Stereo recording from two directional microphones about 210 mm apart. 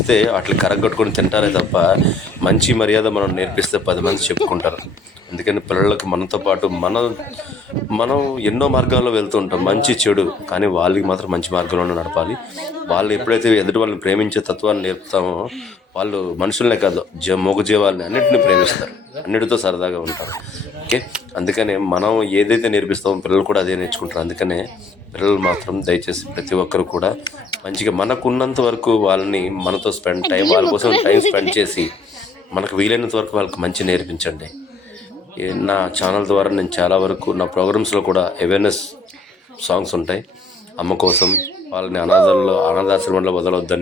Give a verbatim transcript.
ఇస్తే వాటిని కరగొట్టుకొని తింటారే తప్ప మంచి మర్యాద మనం నేర్పిస్తే పది మంది చెప్పుకుంటారు. అందుకని పిల్లలకు మనతో పాటు మనం మనం ఎన్నో మార్గాల్లో వెళ్తూ ఉంటాం, మంచి చెడు, కానీ వాళ్ళకి మాత్రం మంచి మార్గంలోనే నడపాలి. వాళ్ళు ఎప్పుడైతే ఎదుటి వాళ్ళని ప్రేమించే తత్వాన్ని నేర్పుతామో వాళ్ళు మనుషులనే కాదు జ మూగజీవాలని అన్నింటినీ ప్రేమిస్తారు, అన్నిటితో సరదాగా ఉంటారు. ఓకే, అందుకనే మనం ఏదైతే నేర్పిస్తామో పిల్లలు కూడా అదే నేర్చుకుంటారు. అందుకనే పిల్లలు మాత్రం దయచేసి ప్రతి ఒక్కరు కూడా మంచిగా మనకున్నంత వరకు వాళ్ళని మనతో స్పెండ్ టైం వాళ్ళ కోసం టైం స్పెండ్ చేసి మనకు వీలైనంత వరకు వాళ్ళకి మంచి నేర్పించండి. నా ఛానల్ ద్వారా నేను చాలా వరకు నా ప్రోగ్రామ్స్లో కూడా అవేర్నెస్ సాంగ్స్ ఉంటాయి. అమ్మ కోసం, వాళ్ళని అనాథాల్లో అనాథాశ్రమంలో వదలొద్దని,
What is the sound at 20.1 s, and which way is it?
Speech, 15° left (ahead or behind).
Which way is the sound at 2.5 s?
Centre (ahead or behind).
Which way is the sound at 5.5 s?
5° left (ahead or behind).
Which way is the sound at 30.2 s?
15° left (ahead or behind).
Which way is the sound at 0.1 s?
5° left (ahead or behind).